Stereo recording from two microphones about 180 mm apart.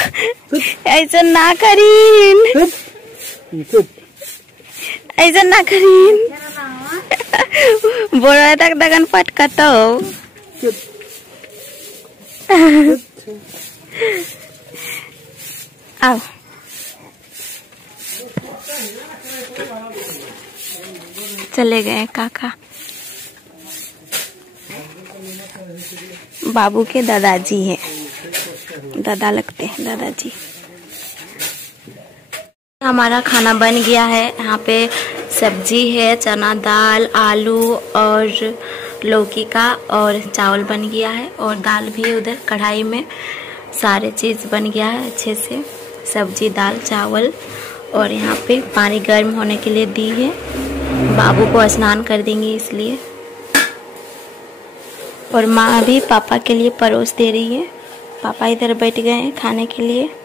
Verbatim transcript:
ऐसा ना करीन, ऐसा ना करीन। बड़ा तक दगन पटकता हो। आओ चले गए काका। बाबू के दादाजी है, दादा लगते हैं दादाजी। हमारा खाना बन गया है। यहाँ पे सब्जी है, चना दाल, आलू और लौकी का, और चावल बन गया है, और दाल भी है उधर कढ़ाई में। सारे चीज़ बन गया है अच्छे से, सब्जी दाल चावल। और यहाँ पे पानी गर्म होने के लिए दी है, बाबू को स्नान कर देंगे इसलिए। और माँ भी पापा के लिए परोस दे रही है। पापा इधर बैठ गए हैं खाने के लिए।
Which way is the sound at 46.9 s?
20° left (ahead or behind).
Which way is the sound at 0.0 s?
Centre (ahead or behind).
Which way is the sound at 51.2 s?
5° left (ahead or behind).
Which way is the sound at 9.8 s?
25° left (ahead or behind).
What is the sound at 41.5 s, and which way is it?
A woman's voice, 10° left (ahead or behind).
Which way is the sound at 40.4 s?
Centre (ahead or behind).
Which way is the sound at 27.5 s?
10° right (ahead or behind).